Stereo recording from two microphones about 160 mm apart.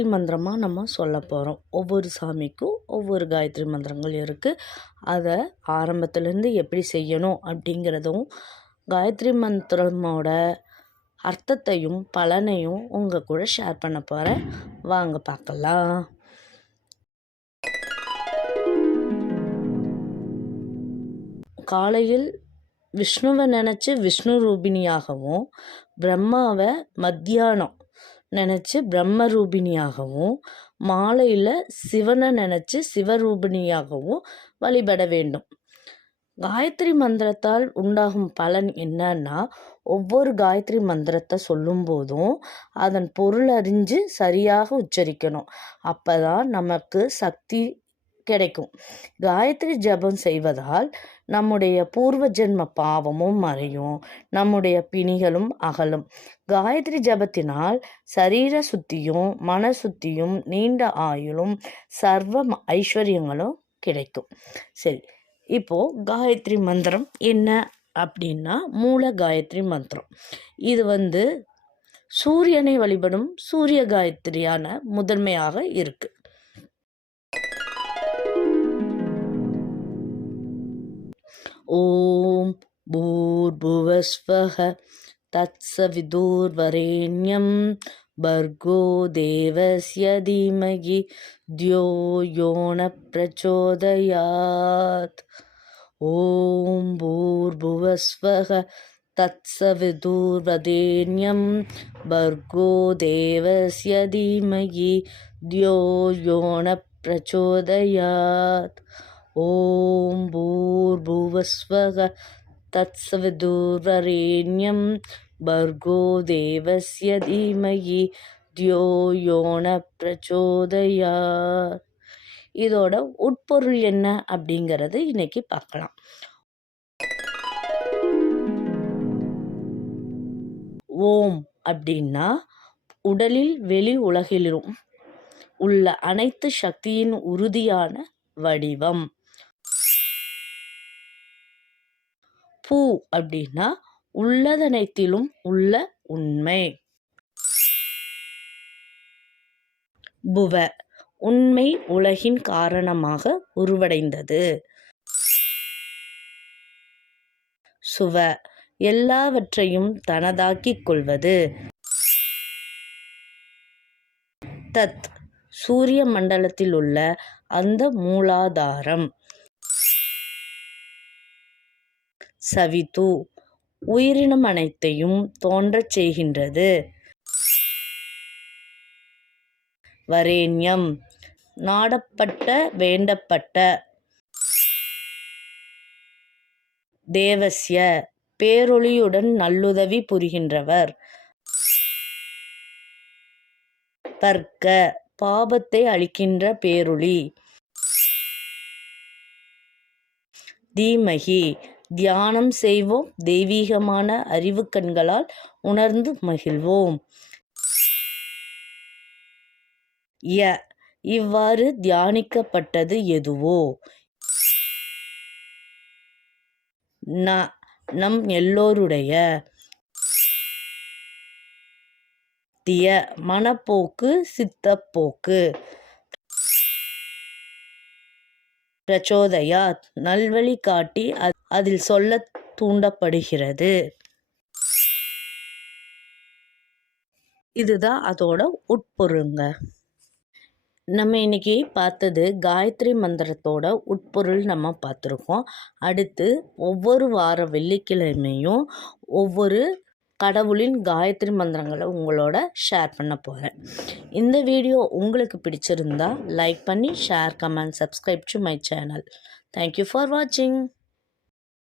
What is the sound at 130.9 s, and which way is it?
Music, 35° left (ahead or behind).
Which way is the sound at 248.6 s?
30° left (ahead or behind).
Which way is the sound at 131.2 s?
20° left (ahead or behind).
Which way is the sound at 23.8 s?
30° left (ahead or behind).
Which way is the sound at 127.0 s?
Centre (ahead or behind).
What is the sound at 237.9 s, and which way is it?
Speech, 60° left (ahead or behind).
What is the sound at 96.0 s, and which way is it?
Mantra, 30° left (ahead or behind).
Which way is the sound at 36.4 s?
30° left (ahead or behind).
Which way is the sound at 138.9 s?
30° left (ahead or behind).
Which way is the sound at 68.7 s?
25° left (ahead or behind).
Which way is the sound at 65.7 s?
35° left (ahead or behind).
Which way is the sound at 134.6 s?
20° left (ahead or behind).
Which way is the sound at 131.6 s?
35° left (ahead or behind).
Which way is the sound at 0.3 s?
30° left (ahead or behind).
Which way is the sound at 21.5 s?
30° left (ahead or behind).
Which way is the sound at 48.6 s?
15° left (ahead or behind).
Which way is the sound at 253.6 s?
15° left (ahead or behind).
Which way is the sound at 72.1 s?
25° left (ahead or behind).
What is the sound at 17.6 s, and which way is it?
Music, centre (ahead or behind).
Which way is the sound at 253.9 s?
30° left (ahead or behind).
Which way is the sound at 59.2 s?
5° left (ahead or behind).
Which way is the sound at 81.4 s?
35° left (ahead or behind).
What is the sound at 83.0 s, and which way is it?
Speech, 30° left (ahead or behind).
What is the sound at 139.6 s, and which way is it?
Ding, centre (ahead or behind).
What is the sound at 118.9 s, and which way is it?
Speech, 30° left (ahead or behind).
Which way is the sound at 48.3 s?
25° left (ahead or behind).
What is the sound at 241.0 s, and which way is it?
Speech, 40° left (ahead or behind).